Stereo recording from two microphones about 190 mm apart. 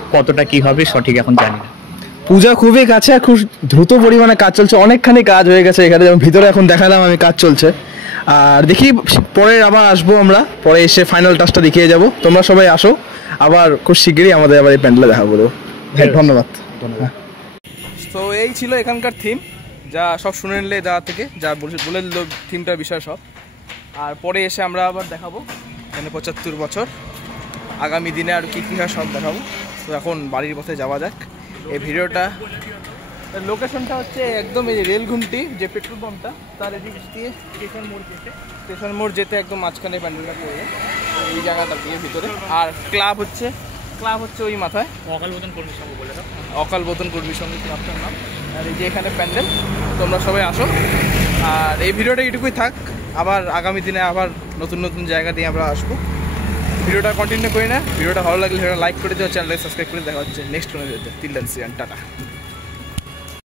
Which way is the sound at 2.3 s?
45° left (ahead or behind).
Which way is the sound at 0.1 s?
55° left (ahead or behind).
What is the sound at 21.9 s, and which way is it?
Speech, 10° left (ahead or behind).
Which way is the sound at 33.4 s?
10° left (ahead or behind).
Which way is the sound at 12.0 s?
55° left (ahead or behind).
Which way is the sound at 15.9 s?
40° left (ahead or behind).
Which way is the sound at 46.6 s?
5° left (ahead or behind).